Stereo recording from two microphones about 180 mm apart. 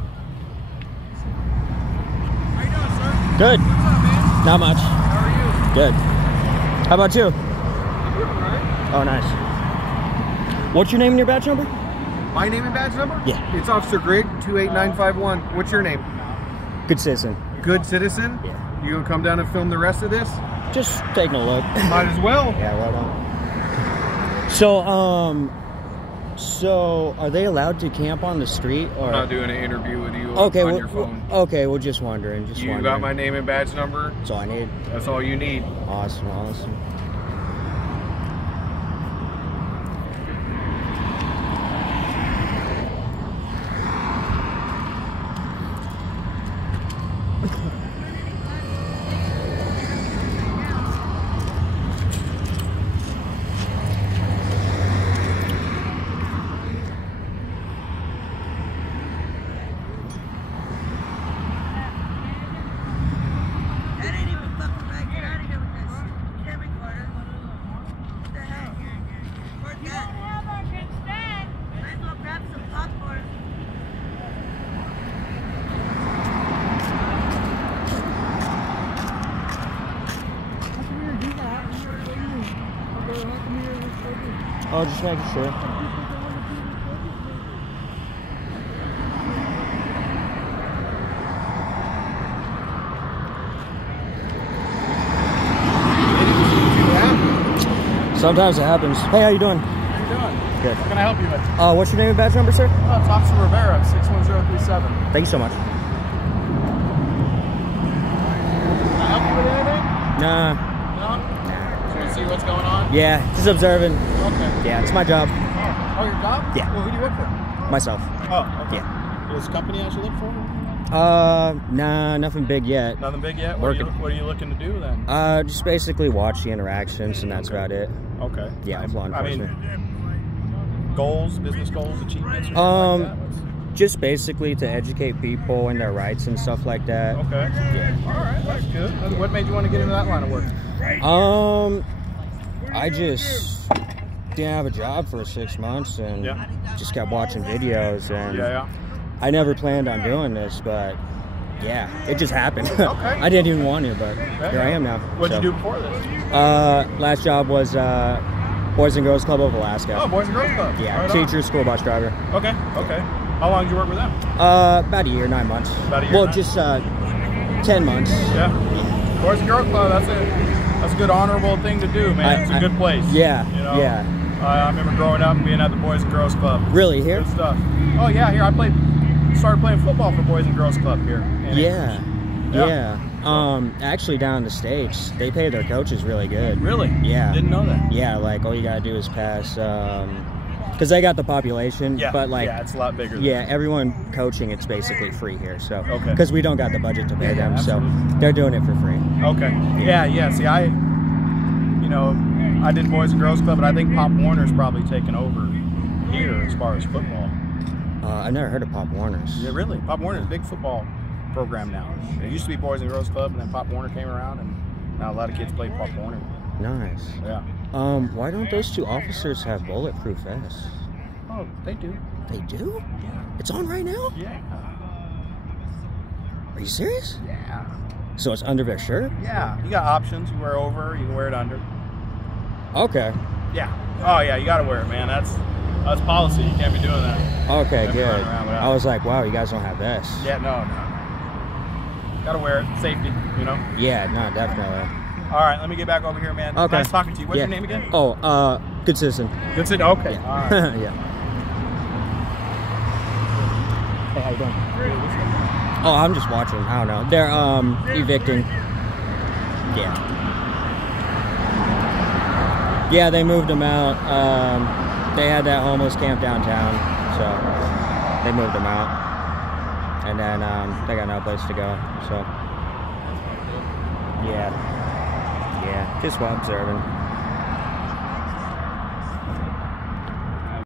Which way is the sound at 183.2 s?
25° right (ahead or behind).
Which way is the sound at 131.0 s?
10° right (ahead or behind).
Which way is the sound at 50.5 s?
20° right (ahead or behind).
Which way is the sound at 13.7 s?
15° right (ahead or behind).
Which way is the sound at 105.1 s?
15° right (ahead or behind).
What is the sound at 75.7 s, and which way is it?
Vehicle, 55° right (ahead or behind).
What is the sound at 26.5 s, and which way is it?
Speech, 30° right (ahead or behind).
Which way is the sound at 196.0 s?
20° right (ahead or behind).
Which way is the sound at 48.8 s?
55° right (ahead or behind).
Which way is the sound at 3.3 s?
25° right (ahead or behind).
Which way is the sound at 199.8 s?
5° right (ahead or behind).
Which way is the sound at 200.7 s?
50° right (ahead or behind).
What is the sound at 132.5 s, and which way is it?
Speech, 20° right (ahead or behind).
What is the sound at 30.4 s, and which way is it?
Speech, 20° right (ahead or behind).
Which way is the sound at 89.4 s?
45° right (ahead or behind).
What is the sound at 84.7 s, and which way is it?
Speech, 25° right (ahead or behind).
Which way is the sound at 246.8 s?
10° right (ahead or behind).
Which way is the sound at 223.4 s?
20° right (ahead or behind).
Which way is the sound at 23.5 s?
60° right (ahead or behind).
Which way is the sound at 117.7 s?
20° right (ahead or behind).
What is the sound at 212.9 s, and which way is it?
Speech, 5° right (ahead or behind).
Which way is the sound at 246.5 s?
20° right (ahead or behind).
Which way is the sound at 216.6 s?
15° right (ahead or behind).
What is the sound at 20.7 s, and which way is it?
Speech, 25° right (ahead or behind).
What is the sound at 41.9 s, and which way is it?
Vehicle, 40° left (ahead or behind).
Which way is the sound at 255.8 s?
20° right (ahead or behind).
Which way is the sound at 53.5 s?
55° right (ahead or behind).